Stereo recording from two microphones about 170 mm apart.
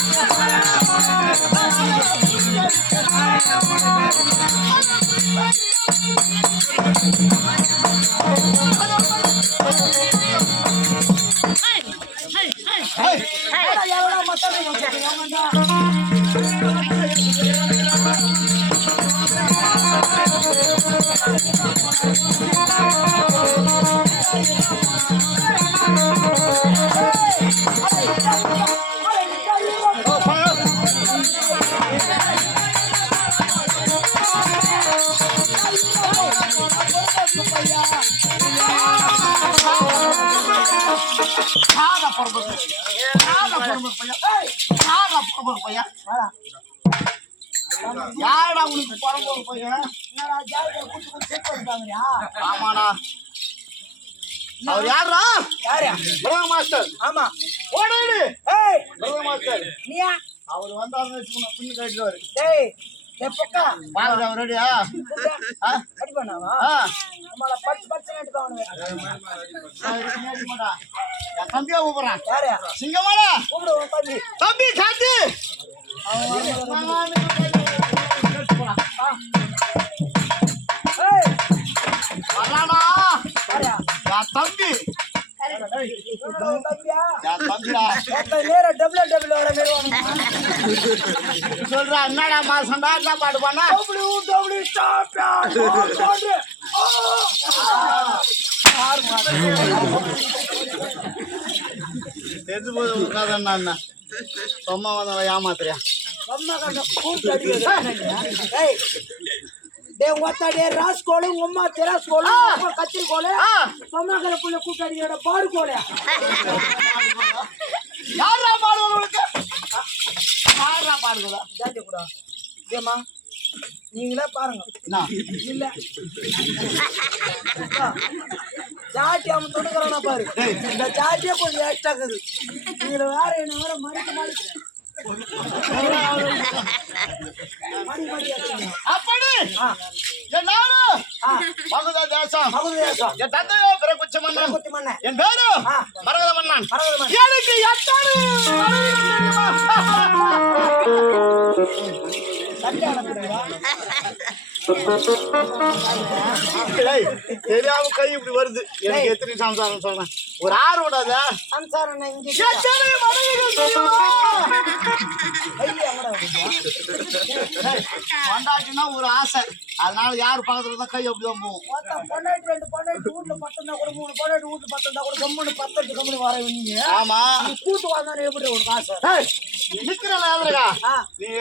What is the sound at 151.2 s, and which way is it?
Speech, 20° left (ahead or behind).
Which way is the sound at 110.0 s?
30° left (ahead or behind).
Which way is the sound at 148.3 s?
Centre (ahead or behind).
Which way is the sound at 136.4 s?
25° left (ahead or behind).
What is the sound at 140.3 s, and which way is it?
Speech, 10° left (ahead or behind).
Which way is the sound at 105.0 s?
10° left (ahead or behind).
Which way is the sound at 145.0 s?
50° left (ahead or behind).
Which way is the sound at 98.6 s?
10° left (ahead or behind).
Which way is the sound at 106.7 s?
20° left (ahead or behind).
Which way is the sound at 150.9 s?
30° left (ahead or behind).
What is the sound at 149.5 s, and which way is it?
Speech, 10° left (ahead or behind).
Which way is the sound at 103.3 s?
10° right (ahead or behind).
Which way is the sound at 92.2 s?
10° left (ahead or behind).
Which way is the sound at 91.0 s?
30° right (ahead or behind).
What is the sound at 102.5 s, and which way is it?
A man's voice, 5° left (ahead or behind).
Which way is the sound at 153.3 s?
20° left (ahead or behind).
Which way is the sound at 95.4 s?
25° right (ahead or behind).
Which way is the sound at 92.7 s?
5° right (ahead or behind).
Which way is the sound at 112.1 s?
15° left (ahead or behind).